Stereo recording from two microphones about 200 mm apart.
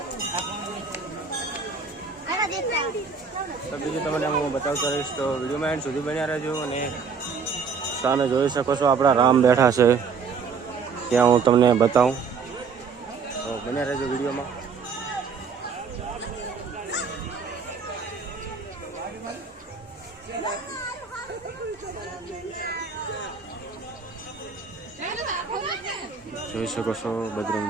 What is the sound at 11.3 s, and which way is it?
Speech, 20° right (ahead or behind).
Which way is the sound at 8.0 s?
20° right (ahead or behind).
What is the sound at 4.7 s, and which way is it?
Speech, 10° left (ahead or behind).